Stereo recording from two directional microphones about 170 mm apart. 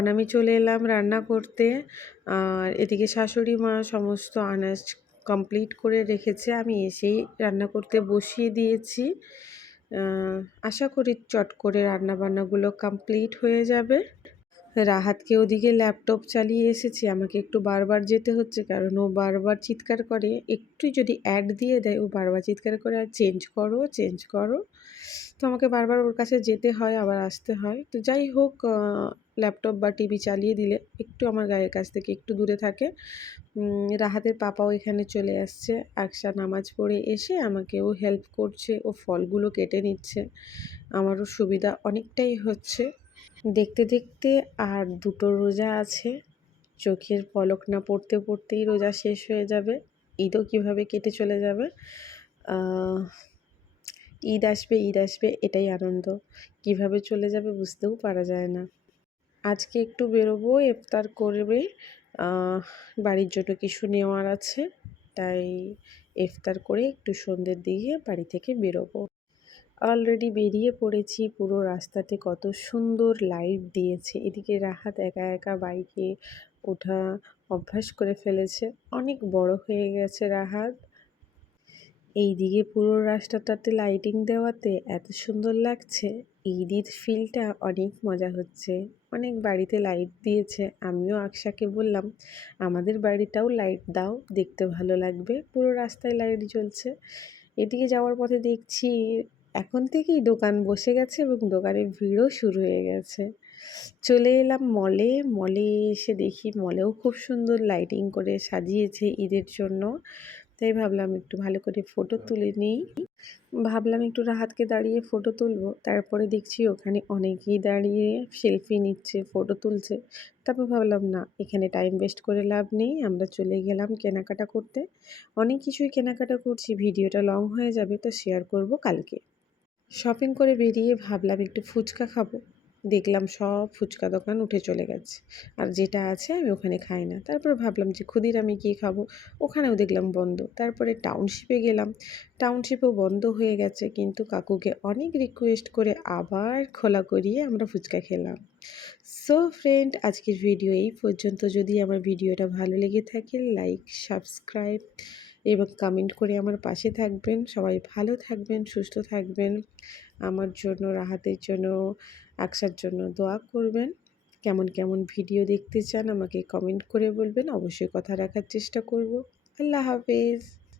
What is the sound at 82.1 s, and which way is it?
Speech, 15° left (ahead or behind).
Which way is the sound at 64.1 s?
20° left (ahead or behind).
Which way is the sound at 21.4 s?
20° left (ahead or behind).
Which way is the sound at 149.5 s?
25° left (ahead or behind).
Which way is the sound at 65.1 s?
20° left (ahead or behind).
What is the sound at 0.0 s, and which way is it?
Speech, 15° left (ahead or behind).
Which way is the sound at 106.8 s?
10° left (ahead or behind).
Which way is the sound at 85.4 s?
15° left (ahead or behind).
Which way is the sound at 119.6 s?
10° left (ahead or behind).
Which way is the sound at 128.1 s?
20° left (ahead or behind).